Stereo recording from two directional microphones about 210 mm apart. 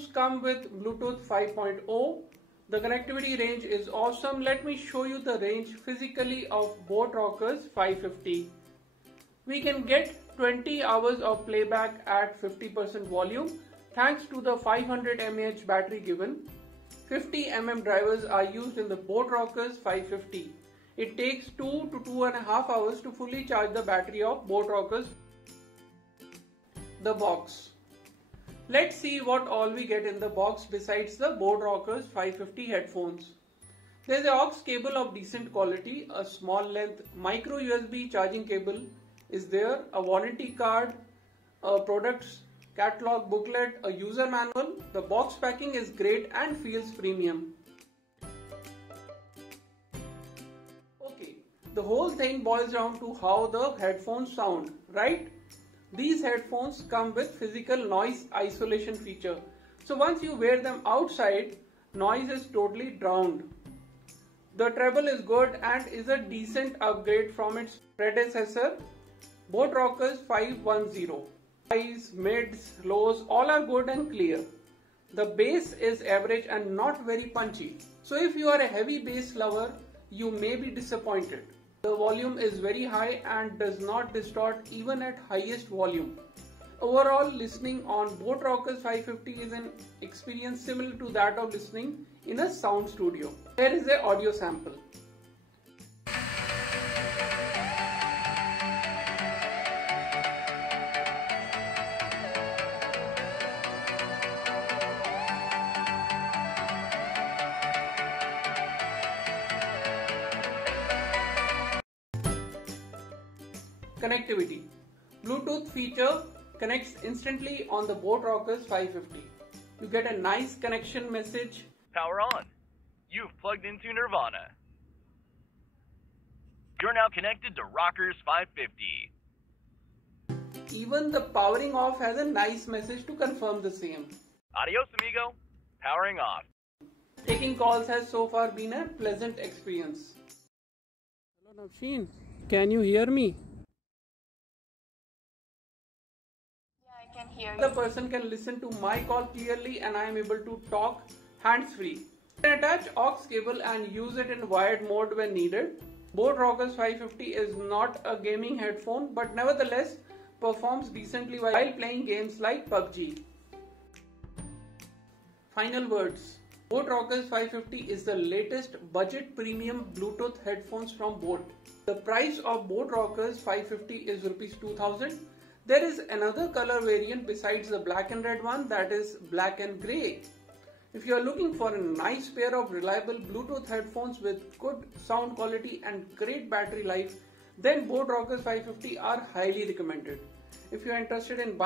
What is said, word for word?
come with Bluetooth five point oh. The connectivity range is awesome. Let me show you the range physically of Boat Rockers five fifty. We can get twenty hours of playback at fifty percent volume thanks to the five hundred milliamp hour battery given. fifty millimeter drivers are used in the Boat Rockers five fifty. It takes two to two and a half hours to fully charge the battery of Boat Rockers. The box. Let's see what all we get in the box besides the Boat Rockers five fifty headphones. There's an aux cable of decent quality, a small length micro U S B charging cable is there, a warranty card, a products catalog booklet, a user manual. The box packing is great and feels premium. Okay, the whole thing boils down to how the headphones sound, right? These headphones come with physical noise isolation feature. So once you wear them outside, noise is totally drowned. The treble is good and is a decent upgrade from its predecessor, Boat Rockers five ten. Highs, mids, lows, all are good and clear. The bass is average and not very punchy. So if you are a heavy bass lover, you may be disappointed. The volume is very high and does not distort even at highest volume. Overall, listening on Boat Rockers five fifty is an experience similar to that of listening in a sound studio. Here is an audio sample. Connectivity. Bluetooth feature connects instantly on the Boat Rockers five fifty. You get a nice connection message. Power on. You've plugged into Nirvana. You're now connected to Rockers five fifty. Even the powering off has a nice message to confirm the same. Adios, amigo. Powering off. Taking calls has so far been a pleasant experience. Hello, Navsheen. Can you hear me? The person can listen to my call clearly and I am able to talk hands-free. You can attach aux cable and use it in wired mode when needed. Boat Rockers five fifty is not a gaming headphone but nevertheless performs decently while playing games like P U B G. Final words. Boat Rockers five fifty is the latest budget premium Bluetooth headphones from Boat. The price of Boat Rockers five fifty is rupees two thousand. There is another color variant besides the black and red one, that is black and grey. If you are looking for a nice pair of reliable Bluetooth headphones with good sound quality and great battery life, then Boat Rockers five fifty are highly recommended. If you are interested in buying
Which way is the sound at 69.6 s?
Centre (ahead or behind).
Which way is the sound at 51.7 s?
15° right (ahead or behind).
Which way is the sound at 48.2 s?
Centre (ahead or behind).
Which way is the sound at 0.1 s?
15° right (ahead or behind).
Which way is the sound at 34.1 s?
10° right (ahead or behind).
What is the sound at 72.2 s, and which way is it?
Speech, centre (ahead or behind).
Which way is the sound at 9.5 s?
10° right (ahead or behind).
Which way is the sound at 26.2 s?
Centre (ahead or behind).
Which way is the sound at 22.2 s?
15° right (ahead or behind).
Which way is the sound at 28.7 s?
10° right (ahead or behind).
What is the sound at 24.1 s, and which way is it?
Speech, 5° right (ahead or behind).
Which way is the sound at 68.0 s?
15° right (ahead or behind).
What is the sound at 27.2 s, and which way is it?
Speech, 15° right (ahead or behind).